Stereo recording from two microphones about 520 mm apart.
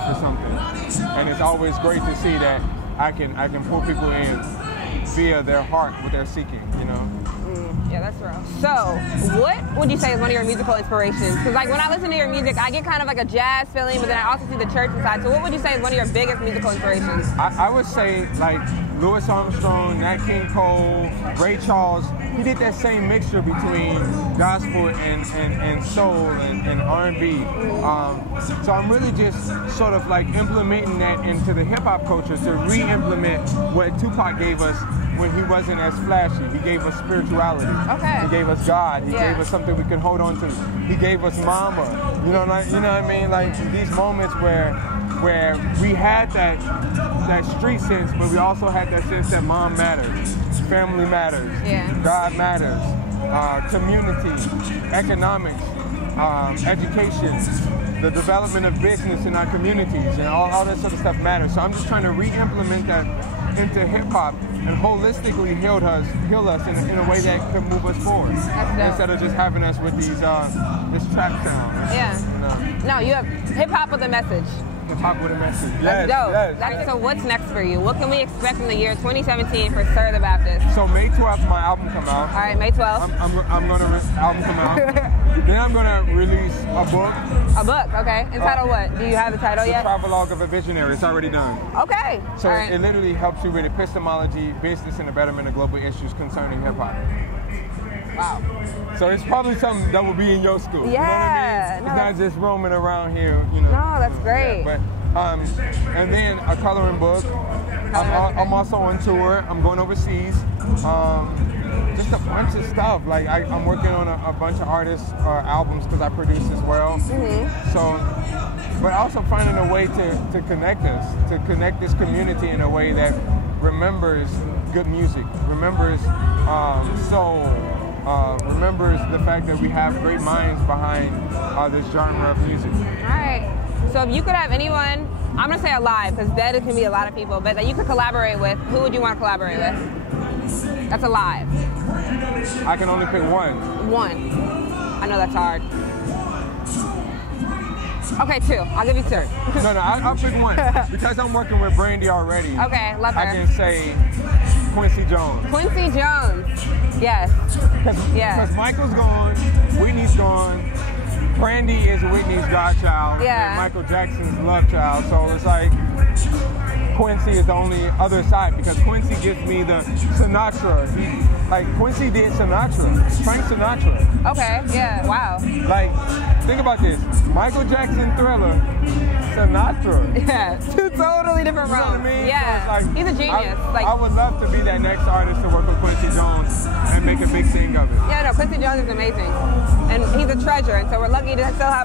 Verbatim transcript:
for something. And it's always great to see that I can I can pull people in via their heart, what they're seeking, you know? Mm, yeah, that's real. So, what would you say is one of your musical inspirations? Because like when I listen to your music, I get kind of like a jazz feeling, but then I also see the church inside. So what would you say is one of your biggest musical inspirations? I, I would say like Louis Armstrong, Nat King Cole, Ray Charles. He did that same mixture between gospel and, and, and soul and, and R and B. Um, so I'm really just sort of like implementing that into the hip-hop culture to re-implement what Tupac gave us when he wasn't as flashy. He gave us spirituality. Okay. He gave us God. He yeah. gave us something we could hold on to. He gave us mama. You know, like, you know what I mean? Like these moments where where we had that that street sense, but we also had that sense that mom matters, family matters, yeah. God matters, uh, community, economics, um, education, the development of business in our communities, and all, all that sort of stuff matters. So I'm just trying to re-implement that into hip-hop and holistically heal us, heal us in, in a way that can move us forward. Instead of just having us with these uh, this trap sound. Yeah. You know. No, you have hip-hop with a message. Hip-hop with a message. Yes, That's dope. Yes. That's, so what's next for you? What can we expect in the year twenty seventeen for Sir the Baptist? So May twelfth, my album come out. All right, May twelfth. I'm, I'm, I'm going to, album come out. Then I'm going to release a book. A book, okay. Entitled uh, what? Do you have the title yet? The Travelogue of a Visionary. It's already done. Okay. So All right. it, it literally helps you with epistemology, business, and the betterment of global issues concerning hip-hop. Wow. So it's probably something that will be in your school. Yeah. You know what I mean? No, it's not just roaming around here, you know. No, that's great. Yeah, but, um, and then a coloring book. I'm, I'm also on tour. I'm going overseas. Um, just a bunch of stuff. Like I, I'm working on a, a bunch of artists' uh, albums because I produce as well. Mm-hmm. So, but also finding a way to, to connect us, to connect this community in a way that remembers good music, remembers um, soul, uh, remembers the fact that we have great minds behind uh, this genre of music. All right. So if you could have anyone, I'm going to say alive, because dead it can be a lot of people, but that you could collaborate with, who would you want to collaborate with? That's alive. I can only pick one. One. I know that's hard. Okay, two. I'll give you two. Okay. No, no, I, I'll pick one. Because I'm working with Brandy already. Okay, love her. I can say Quincy Jones. Quincy Jones. Yes. Because yes. Michael's gone, Whitney's gone, Brandy is Whitney's godchild, yeah. and Michael Jackson's love child. So it's like Quincy is the only other side because Quincy gives me the Sinatra. He, like Quincy did Sinatra, Frank Sinatra. Okay, yeah, wow. Like, think about this: Michael Jackson, Thriller, Sinatra. Yeah, two totally different roles. You know what I mean? Yeah, so like, he's a genius. I, like, I would love to be that next artist to work with Quincy Jones and make a big thing of it. Yeah, no, Quincy Jones is amazing, and he's a treasure, and so we're lucky to still have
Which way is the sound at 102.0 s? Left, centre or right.
Right.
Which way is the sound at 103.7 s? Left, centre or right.
Left.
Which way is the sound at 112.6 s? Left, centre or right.
Right.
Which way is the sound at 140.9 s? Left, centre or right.
Left.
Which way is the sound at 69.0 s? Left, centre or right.
Right.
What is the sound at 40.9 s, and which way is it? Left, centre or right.
Speech, right.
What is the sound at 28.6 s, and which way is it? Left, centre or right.
Speech, right.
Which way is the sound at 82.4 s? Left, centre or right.
Left.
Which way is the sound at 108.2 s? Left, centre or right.
Right.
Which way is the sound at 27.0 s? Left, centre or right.
Right.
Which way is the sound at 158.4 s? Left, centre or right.
Right.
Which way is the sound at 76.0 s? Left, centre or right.
Left.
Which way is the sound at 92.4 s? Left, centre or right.
Right.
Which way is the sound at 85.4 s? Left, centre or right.
Right.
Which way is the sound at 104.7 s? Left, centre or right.
Right.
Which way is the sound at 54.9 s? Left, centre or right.
Right.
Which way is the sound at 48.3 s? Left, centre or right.
Right.